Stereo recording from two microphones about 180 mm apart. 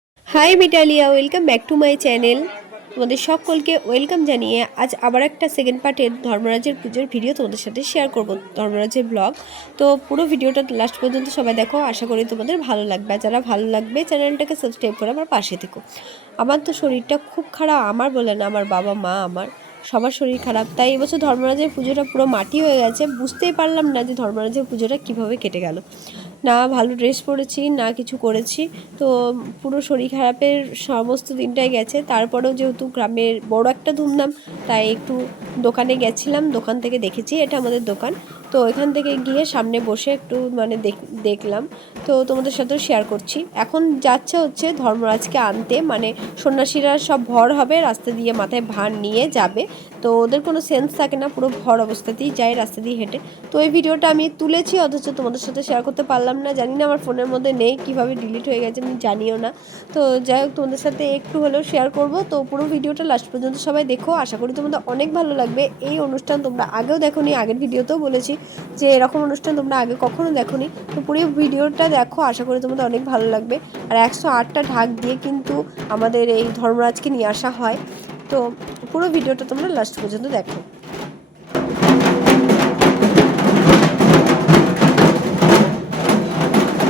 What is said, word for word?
High মিটালিয়া, welcome back to my channel. তোমাদের সকলকে welcome জানিয়ে আজ আবার একটা সেকেন্ড পার্টের ধর্মরাজের পুজোর ভিডিও তোমাদের সাথে শেয়ার করব, ধর্মরাজের ব্লগ। তো পুরো ভিডিওটা লাস্ট পর্যন্ত সবাই দেখো, আশা করি তোমাদের ভালো লাগবে। যারা ভালো লাগবে চ্যানেলটাকে সাবস্ক্রাইব করে আমার পাশে থেকো। আমার তো শরীরটা খুব খারাপ, আমার বলে না, আমার বাবা মা আমার সবার শরীর খারাপ, তাই এবছর ধর্মরাজের পুজোটা পুরো মাটি হয়ে গেছে। বুঝতেই পারলাম না যে ধর্মরাজের পুজোটা কিভাবে কেটে গেল। না ভালো ড্রেস পরেছি, না কিছু করেছি, তো পুরো শরীর খারাপের সমস্ত দিনটাই গেছে। তারপরেও যেহেতু গ্রামের বড় একটা ধুমধাম, তাই একটু দোকানে গেছিলাম, দোকান থেকে দেখেছি এটা আমাদের দোকান। তো এখান থেকে গিয়ে সামনে বসে একটু মানে দেখলাম, তো তোমাদের সাথেও শেয়ার করছি। এখন যাচ্ছে হচ্ছে ধর্মরাজকে আনতে, মানে সন্ন্যাসীরা সব ভর হবে, রাস্তা দিয়ে মাথায় ভার নিয়ে যাবে। তো ওদের কোনো সেন্স থাকে না, পুরো ভর অবস্থাতেই যায় রাস্তা দিয়ে হেঁটে। তো এই ভিডিওটা আমি তুলেছি, অথচ তোমাদের সাথে শেয়ার করতে পারলাম না। জানি না আমার ফোনের মধ্যে নেই, কিভাবে ডিলিট হয়ে গেছে আমি জানিও না। তো যাই হোক, তোমাদের সাথে একটু হলেও শেয়ার করব। তো পুরো ভিডিওটা লাস্ট পর্যন্ত সবাই দেখো, আশা করি তোমাদের অনেক ভালো লাগবে। এই অনুষ্ঠান তোমরা আগেও দেখোনি, আগের ভিডিওতেও বলেছি যে এরকম অনুষ্ঠান তোমরা আগে কখনো দেখোনি। তো পুরো ভিডিওটা দেখো, আশা করি তোমাদের অনেক ভালো লাগবে। আর একশো আটটা ঢাক দিয়ে কিন্তু আমাদের এই ধর্মরাজকে নিয়ে আসা হয়। তো পুরো ভিডিওটা তোমরা লাস্ট পর্যন্ত দেখো।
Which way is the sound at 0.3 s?
40° right (ahead or behind).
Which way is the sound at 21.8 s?
30° right (ahead or behind).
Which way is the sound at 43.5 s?
25° right (ahead or behind).